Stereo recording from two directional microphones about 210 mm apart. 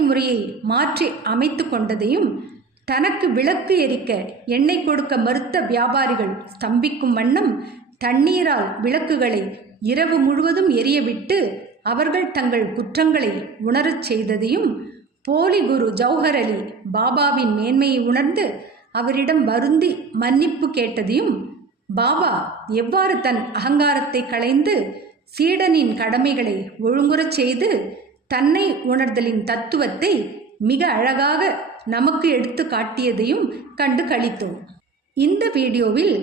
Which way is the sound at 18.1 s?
50° right (ahead or behind).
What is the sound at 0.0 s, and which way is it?
A woman's voice, 50° right (ahead or behind).